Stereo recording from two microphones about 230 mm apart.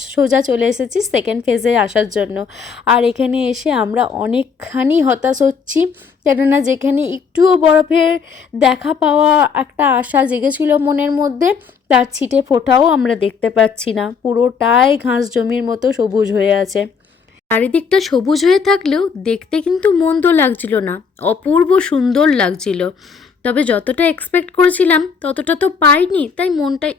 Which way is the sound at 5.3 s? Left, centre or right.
Right.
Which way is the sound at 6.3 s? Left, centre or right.
Centre.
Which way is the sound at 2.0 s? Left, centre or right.
Centre.